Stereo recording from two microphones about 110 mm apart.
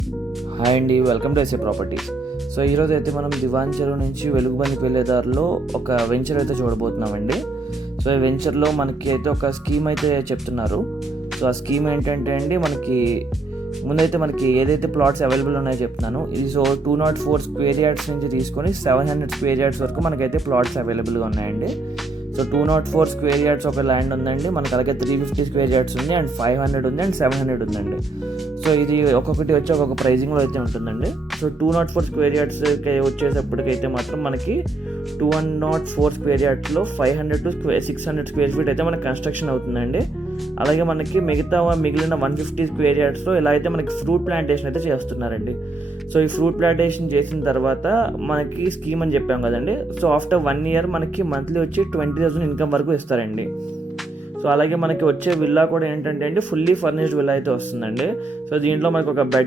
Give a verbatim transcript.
Hi అండి, welcome to SA properties. So ఈరోజు అయితే మనం దివాన్ చెరువు నుంచి వెలుగుబందికి వెళ్ళే దారిలో ఒక వెంచర్ అయితే చూడబోతున్నామండి. సో ఈ వెంచర్లో మనకి అయితే ఒక స్కీమ్ అయితే చెప్తున్నారు. సో ఆ స్కీమ్ ఏంటంటే అండి, మనకి ముందైతే మనకి ఏదైతే ప్లాట్స్ అవైలబుల్ ఉన్నాయో చెప్తున్నాను. ఇది so two not four square yards నుంచి తీసుకొని సెవెన్ హండ్రెడ్ స్క్వేర్ యార్డ్స్ వరకు మనకైతే ప్లాట్స్ అవైలబుల్గా ఉన్నాయండి. So two not four square yards ఒక ల్యాండ్ ఉందండి, మనకి అలాగే త్రీ ఫిఫ్టీ స్క్వేర్ యార్డ్స్ ఉంది, అండ్ ఫైవ్ హండ్రెడ్ ఉంది, అండ్ సెవెన్ హండ్రెడ్ ఉందండి. సో ఇది ఒక్కొక్కటి వచ్చి ఒక్కొక్క ప్రైజింగ్లో అయితే ఉంటుందండి. So two not four square యార్డ్స్కి వచ్చేటప్పటికైతే మాత్రం మనకి two one not four square యార్డ్స్లో five hundred to square six hundred square feet అయితే మనకి కన్స్ట్రక్షన్ అవుతుందండి. అలాగే మనకి మిగతా మిగిలిన వన్ ఫిఫ్టీ స్క్వేర్ యార్డ్స్లో ఇలా అయితే మనకి ఫ్రూట్ ప్లాంటేషన్ అయితే చేస్తున్నారండి. సో ఈ ఫ్రూట్ ప్లాంటేషన్ చేసిన తర్వాత మనకి స్కీమ్ అని చెప్పాం కదండి. సో ఆఫ్టర్ వన్ ఇయర్ మనకి మంత్లీ వచ్చి ట్వంటీ థౌసండ్ ఇన్కమ్ వరకు ఇస్తారండి. సో అలాగే మనకి వచ్చే విల్లా కూడా ఏంటంటే అండి, ఫుల్లీ ఫర్నిష్డ్ విల్లా అయితే వస్తుందండి. సో దీంట్లో మనకి ఒక బెడ్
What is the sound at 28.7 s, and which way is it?
Speech, 30° right (ahead or behind).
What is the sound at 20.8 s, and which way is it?
Speech, 30° right (ahead or behind).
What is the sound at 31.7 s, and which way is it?
Speech, centre (ahead or behind).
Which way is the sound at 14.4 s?
30° right (ahead or behind).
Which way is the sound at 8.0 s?
40° right (ahead or behind).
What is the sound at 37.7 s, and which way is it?
Speech, 10° right (ahead or behind).